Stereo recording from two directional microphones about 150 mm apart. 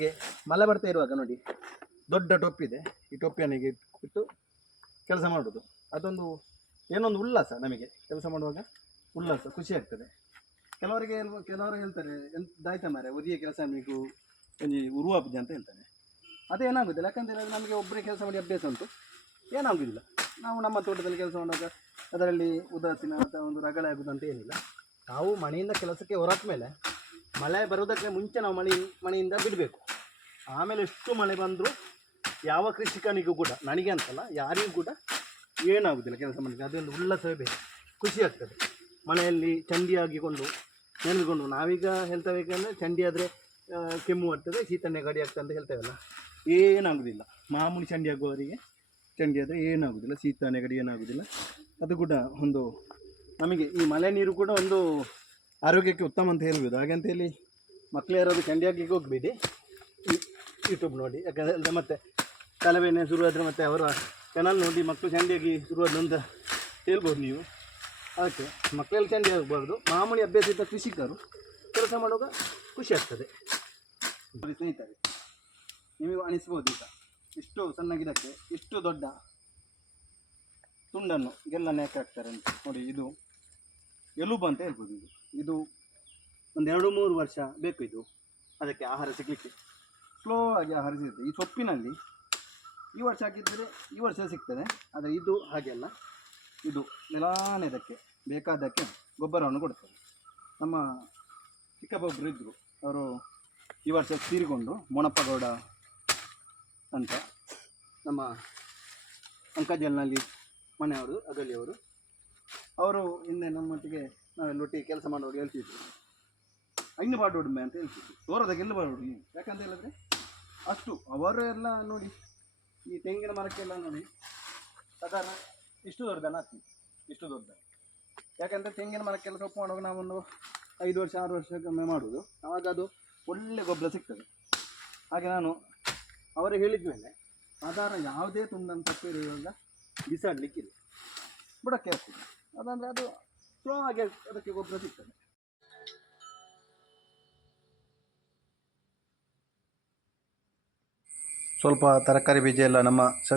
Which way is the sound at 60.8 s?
40° left (ahead or behind).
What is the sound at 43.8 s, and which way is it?
Speech, 5° left (ahead or behind).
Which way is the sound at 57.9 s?
45° left (ahead or behind).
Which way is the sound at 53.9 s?
15° left (ahead or behind).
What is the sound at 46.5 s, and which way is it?
Speech, 60° left (ahead or behind).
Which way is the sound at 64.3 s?
30° left (ahead or behind).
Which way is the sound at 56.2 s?
70° left (ahead or behind).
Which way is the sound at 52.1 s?
80° left.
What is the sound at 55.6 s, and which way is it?
Speech, 40° left (ahead or behind).